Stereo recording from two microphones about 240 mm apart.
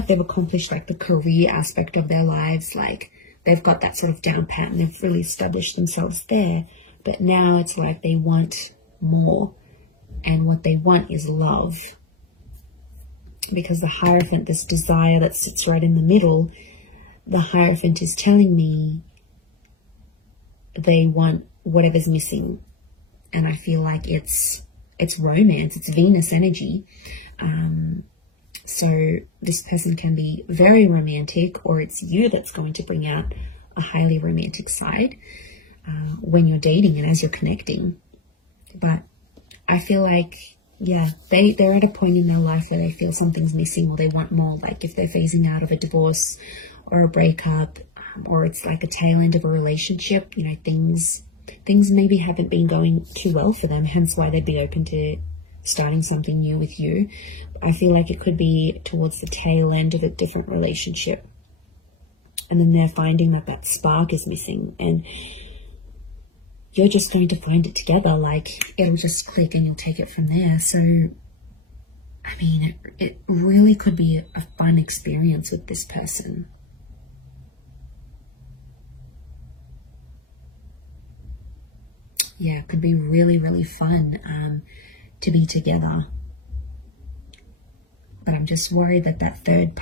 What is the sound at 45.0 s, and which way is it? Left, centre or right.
Speech, left.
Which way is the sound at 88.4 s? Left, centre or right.
Left.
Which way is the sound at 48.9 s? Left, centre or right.
Left.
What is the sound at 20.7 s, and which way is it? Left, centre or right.
Speech, left.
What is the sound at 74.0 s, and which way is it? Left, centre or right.
Speech, left.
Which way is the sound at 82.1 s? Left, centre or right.
Left.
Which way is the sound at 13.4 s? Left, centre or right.
Left.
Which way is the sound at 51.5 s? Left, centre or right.
Left.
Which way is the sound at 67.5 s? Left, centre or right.
Left.